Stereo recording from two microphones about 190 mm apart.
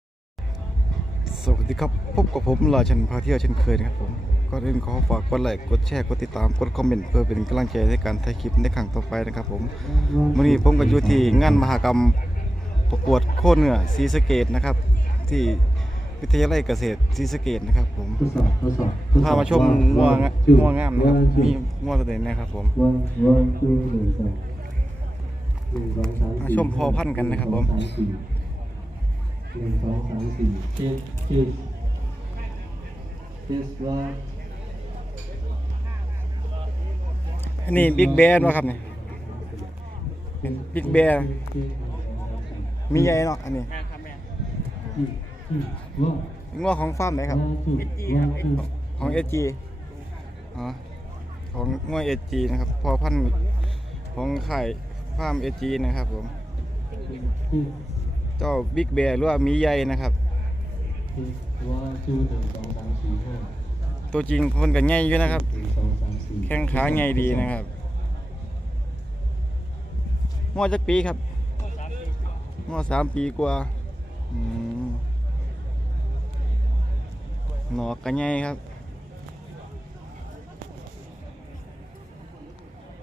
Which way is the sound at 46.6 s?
5° left (ahead or behind).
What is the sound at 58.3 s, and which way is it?
Speech, centre (ahead or behind).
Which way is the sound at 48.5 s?
5° left (ahead or behind).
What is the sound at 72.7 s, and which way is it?
Speech, 5° left (ahead or behind).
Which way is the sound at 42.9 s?
15° left (ahead or behind).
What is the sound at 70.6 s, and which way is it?
Speech, 5° left (ahead or behind).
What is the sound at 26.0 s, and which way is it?
A man's voice, 10° left (ahead or behind).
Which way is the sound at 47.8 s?
50° left (ahead or behind).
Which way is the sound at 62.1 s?
30° left (ahead or behind).